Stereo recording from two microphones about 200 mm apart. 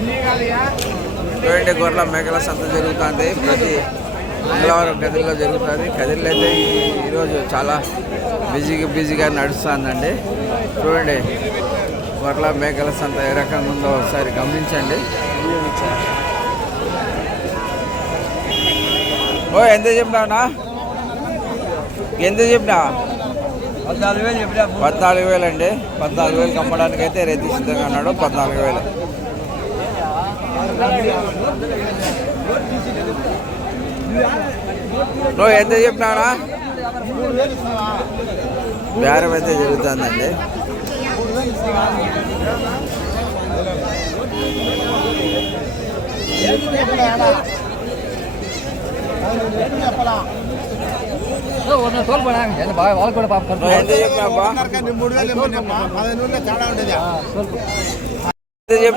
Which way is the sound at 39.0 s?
10° right (ahead or behind).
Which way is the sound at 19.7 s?
Centre (ahead or behind).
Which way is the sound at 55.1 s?
45° left (ahead or behind).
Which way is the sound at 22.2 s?
Centre (ahead or behind).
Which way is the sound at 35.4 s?
5° right (ahead or behind).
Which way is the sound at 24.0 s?
5° left (ahead or behind).